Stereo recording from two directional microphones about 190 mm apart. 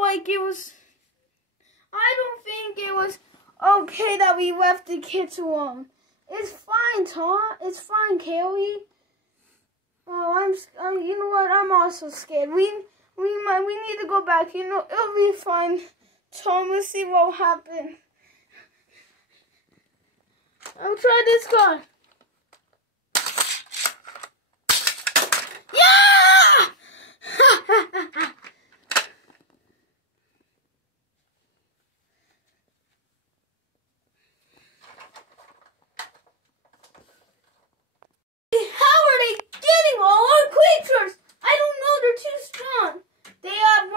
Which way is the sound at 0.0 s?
40° left (ahead or behind).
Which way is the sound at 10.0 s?
25° right (ahead or behind).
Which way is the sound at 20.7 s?
50° left (ahead or behind).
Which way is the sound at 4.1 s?
30° right (ahead or behind).